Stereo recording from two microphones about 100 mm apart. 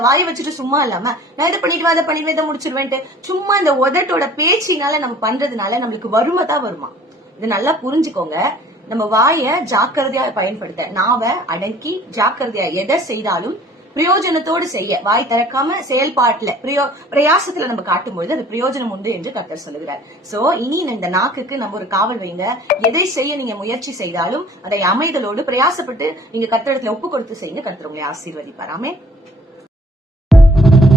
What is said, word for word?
வாயை வச்சுட்டு சும்மா இல்லாம நான் இதை பண்ணிட்டு அதை பண்ணிட்டு இதை முடிச்சிருவேன்ட்டு சும்மா இந்த உதட்டோட பேச்சினால நம்ம பண்றதுனால நம்மளுக்கு வறுமை தான் வருமா. இது நல்லா புரிஞ்சுக்கோங்க. நம்ம வாய ஜாக்கிரதையா பயன்படுத்த, நாவ அடக்கி ஜாக்கிரதையா எதை செய்தாலும் பிரயோஜனத்தோடு செய்ய, வாய் திறக்காம செயல்பாட்டுல பிரயோ பிரயாசத்துல நம்ம காட்டும்பொழுது அது பிரயோஜனம் உண்டு என்று கர்த்தர் சொல்லுகிறார். சோ இனி இந்த நாக்குக்கு நம்ம ஒரு காவல் வைங்க. எதை செய்ய நீங்க முயற்சி செய்தாலும் அதை அமைதலோடு பிரயாசப்பட்டு நீங்க கர்த்தரிடத்துல ஒப்பு கொடுத்து செய்யுங்க. கர்த்தர் உங்களை ஆசீர்வதிப்பார். ஆமென்.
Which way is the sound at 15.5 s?
35° right (ahead or behind).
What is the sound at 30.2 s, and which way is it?
Music, centre (ahead or behind).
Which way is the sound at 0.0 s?
35° right (ahead or behind).